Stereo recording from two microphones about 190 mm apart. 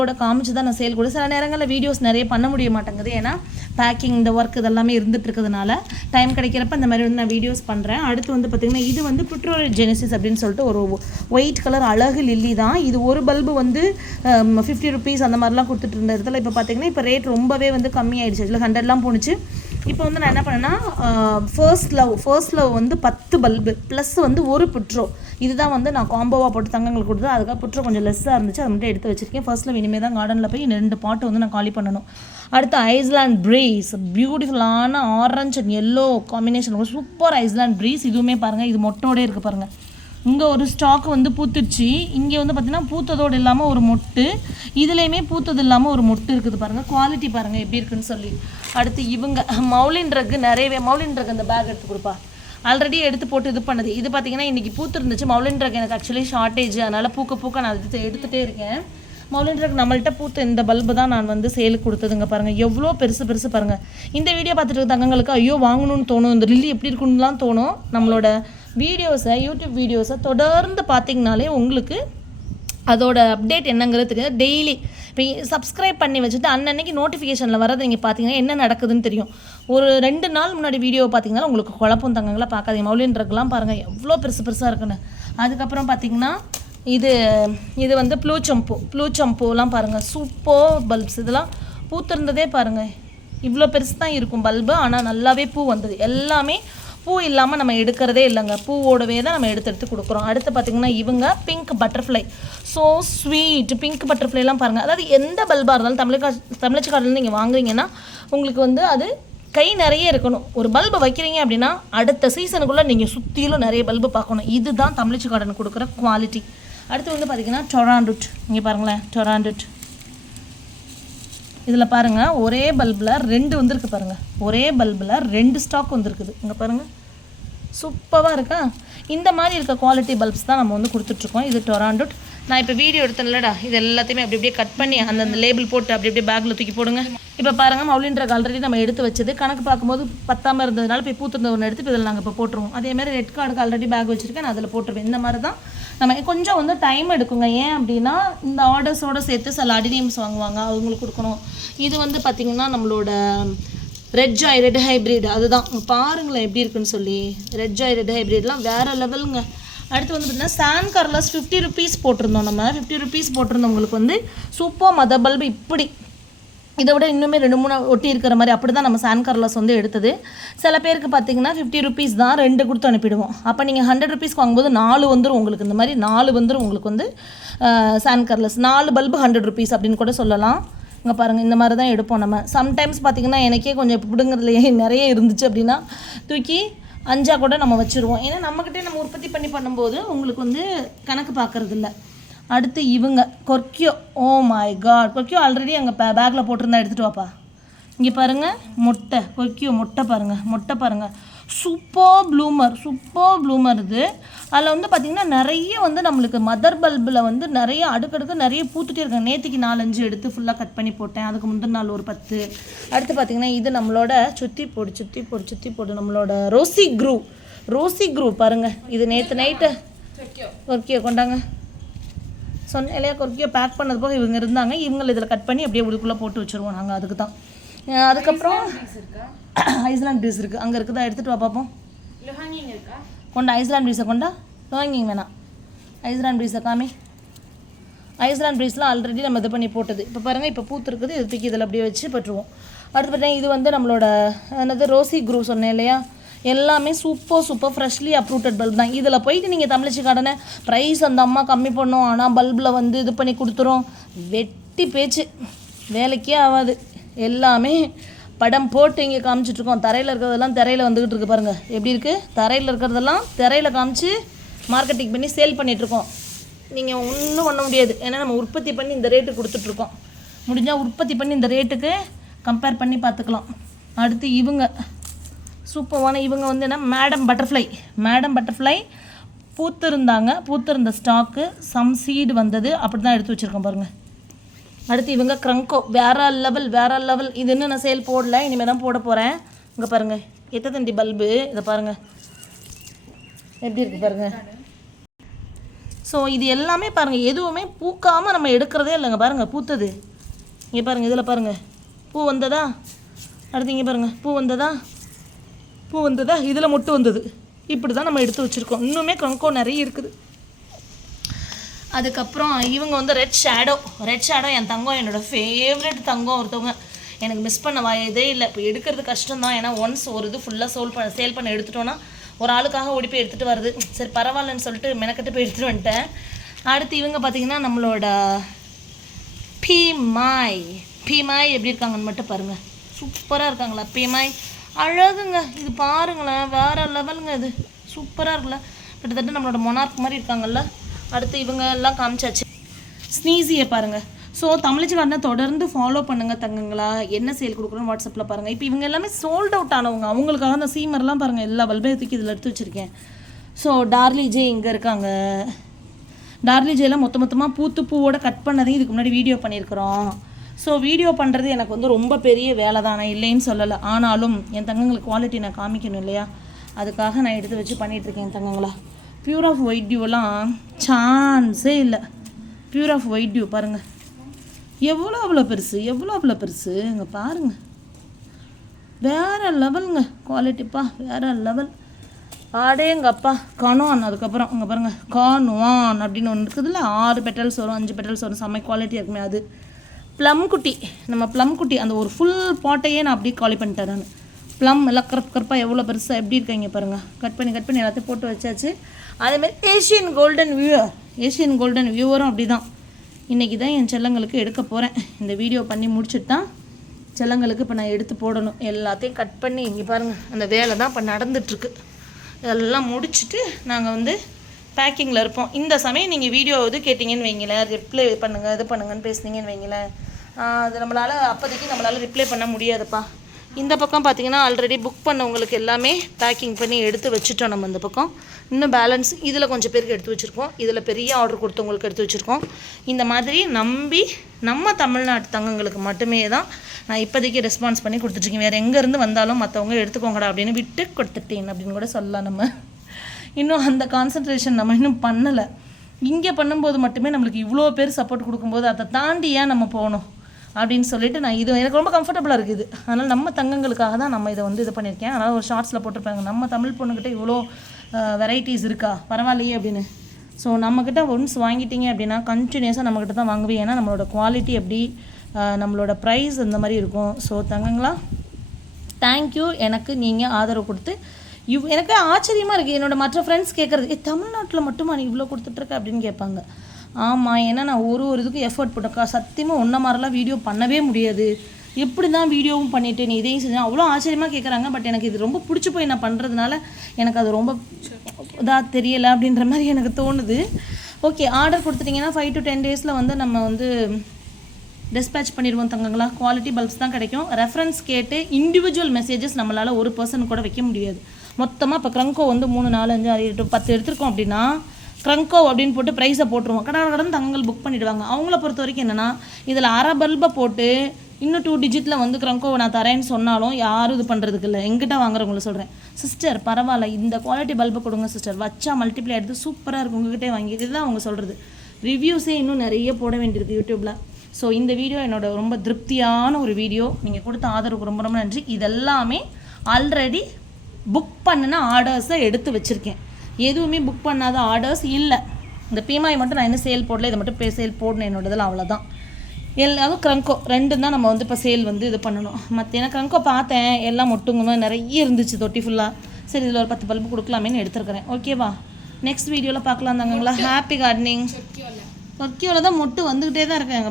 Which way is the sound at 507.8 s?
5° left (ahead or behind).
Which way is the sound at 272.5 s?
10° left (ahead or behind).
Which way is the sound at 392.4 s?
Centre (ahead or behind).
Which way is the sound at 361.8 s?
35° right (ahead or behind).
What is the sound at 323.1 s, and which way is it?
A woman's voice, centre (ahead or behind).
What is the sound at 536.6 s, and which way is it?
A woman's voice, 5° left (ahead or behind).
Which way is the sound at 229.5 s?
Centre (ahead or behind).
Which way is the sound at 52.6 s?
Centre (ahead or behind).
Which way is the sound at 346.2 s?
5° left (ahead or behind).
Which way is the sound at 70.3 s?
Centre (ahead or behind).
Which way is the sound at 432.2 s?
15° right (ahead or behind).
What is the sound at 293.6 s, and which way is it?
Speech, 15° right (ahead or behind).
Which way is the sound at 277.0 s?
5° left (ahead or behind).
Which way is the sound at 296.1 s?
5° left (ahead or behind).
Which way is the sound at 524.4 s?
5° right (ahead or behind).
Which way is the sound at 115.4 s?
Centre (ahead or behind).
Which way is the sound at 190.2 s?
10° left (ahead or behind).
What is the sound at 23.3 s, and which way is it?
A woman's voice, 10° left (ahead or behind).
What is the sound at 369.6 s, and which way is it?
Speech, 5° right (ahead or behind).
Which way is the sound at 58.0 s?
15° left (ahead or behind).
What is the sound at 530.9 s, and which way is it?
A woman's voice, 5° left (ahead or behind).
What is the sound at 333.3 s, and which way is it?
A woman's voice, 5° left (ahead or behind).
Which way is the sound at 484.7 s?
5° left (ahead or behind).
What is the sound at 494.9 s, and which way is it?
A woman's voice, centre (ahead or behind).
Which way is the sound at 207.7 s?
5° left (ahead or behind).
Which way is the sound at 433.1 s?
5° right (ahead or behind).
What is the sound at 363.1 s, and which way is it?
A woman's voice, centre (ahead or behind).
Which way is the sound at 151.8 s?
5° right (ahead or behind).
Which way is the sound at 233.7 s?
5° left (ahead or behind).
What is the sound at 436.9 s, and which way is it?
A woman's voice, 5° left (ahead or behind).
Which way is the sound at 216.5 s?
Centre (ahead or behind).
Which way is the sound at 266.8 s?
10° left (ahead or behind).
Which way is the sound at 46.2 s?
Centre (ahead or behind).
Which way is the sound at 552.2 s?
20° right (ahead or behind).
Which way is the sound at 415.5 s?
Centre (ahead or behind).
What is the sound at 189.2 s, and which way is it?
A woman's voice, 5° right (ahead or behind).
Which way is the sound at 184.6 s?
Centre (ahead or behind).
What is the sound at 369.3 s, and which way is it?
Speech, 20° right (ahead or behind).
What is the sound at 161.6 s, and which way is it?
A woman's voice, centre (ahead or behind).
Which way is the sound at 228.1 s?
15° right (ahead or behind).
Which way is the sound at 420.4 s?
5° left (ahead or behind).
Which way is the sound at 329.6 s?
Centre (ahead or behind).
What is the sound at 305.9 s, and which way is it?
Speech, centre (ahead or behind).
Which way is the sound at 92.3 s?
5° left (ahead or behind).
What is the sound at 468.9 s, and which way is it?
A woman's voice, 5° left (ahead or behind).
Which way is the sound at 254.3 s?
5° left (ahead or behind).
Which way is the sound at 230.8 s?
5° left (ahead or behind).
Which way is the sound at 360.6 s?
Centre (ahead or behind).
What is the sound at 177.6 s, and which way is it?
A woman's voice, centre (ahead or behind).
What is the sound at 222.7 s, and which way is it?
A woman's voice, 15° left (ahead or behind).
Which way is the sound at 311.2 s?
10° right (ahead or behind).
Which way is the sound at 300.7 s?
5° left (ahead or behind).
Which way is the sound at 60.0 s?
5° right (ahead or behind).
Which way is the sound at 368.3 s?
25° right (ahead or behind).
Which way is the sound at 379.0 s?
Centre (ahead or behind).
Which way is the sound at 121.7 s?
Centre (ahead or behind).